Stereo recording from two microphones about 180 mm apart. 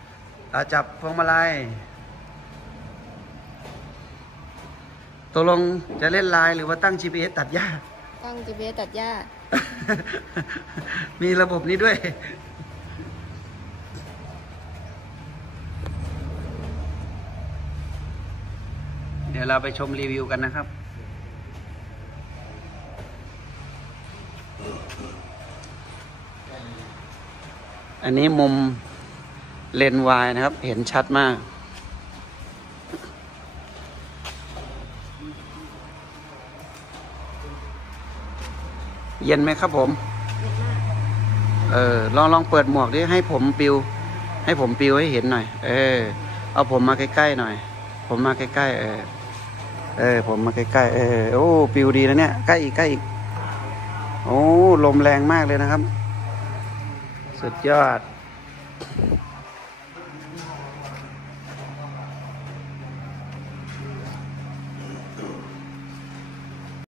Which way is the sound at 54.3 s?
5° left (ahead or behind).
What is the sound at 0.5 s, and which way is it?
Speech, 10° left (ahead or behind).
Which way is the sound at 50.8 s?
90° left.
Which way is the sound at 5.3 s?
5° left (ahead or behind).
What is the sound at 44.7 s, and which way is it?
Speech, 5° left (ahead or behind).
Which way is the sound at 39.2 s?
Centre (ahead or behind).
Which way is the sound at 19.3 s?
5° left (ahead or behind).